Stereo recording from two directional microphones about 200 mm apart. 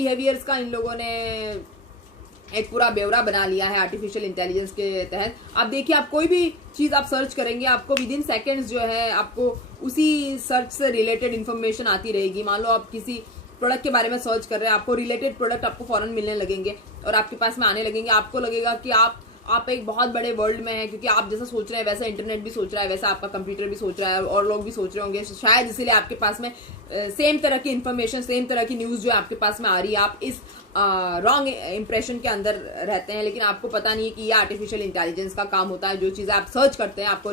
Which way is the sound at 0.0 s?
20° left (ahead or behind).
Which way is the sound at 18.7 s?
20° left (ahead or behind).